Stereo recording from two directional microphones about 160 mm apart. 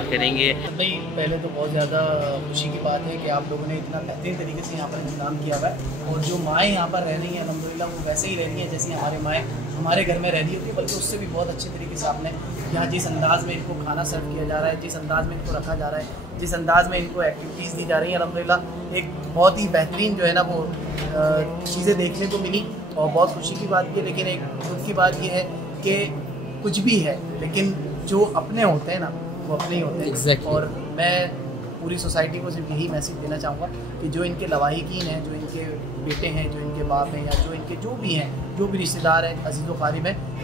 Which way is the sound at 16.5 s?
15° right (ahead or behind).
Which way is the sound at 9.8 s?
45° right (ahead or behind).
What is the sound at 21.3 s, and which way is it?
A man's voice, 20° right (ahead or behind).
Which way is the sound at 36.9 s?
25° right (ahead or behind).